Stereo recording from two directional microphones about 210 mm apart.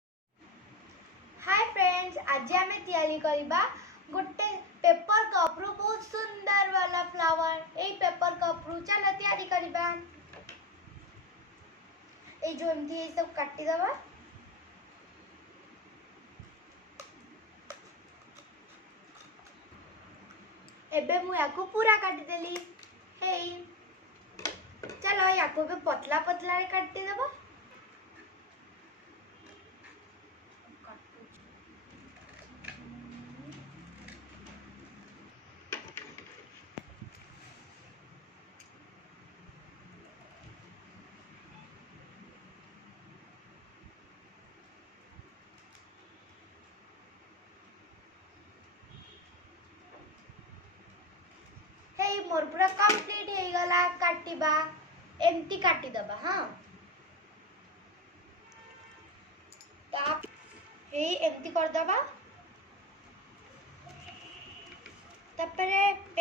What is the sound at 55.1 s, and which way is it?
A child's voice, 20° right (ahead or behind).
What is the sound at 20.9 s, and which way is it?
A child's voice, 10° right (ahead or behind).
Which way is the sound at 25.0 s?
15° right (ahead or behind).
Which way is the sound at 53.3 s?
15° right (ahead or behind).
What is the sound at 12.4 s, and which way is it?
A child's voice, 15° right (ahead or behind).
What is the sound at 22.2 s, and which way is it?
Hands, 10° right (ahead or behind).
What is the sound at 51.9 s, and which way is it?
Hands, 15° right (ahead or behind).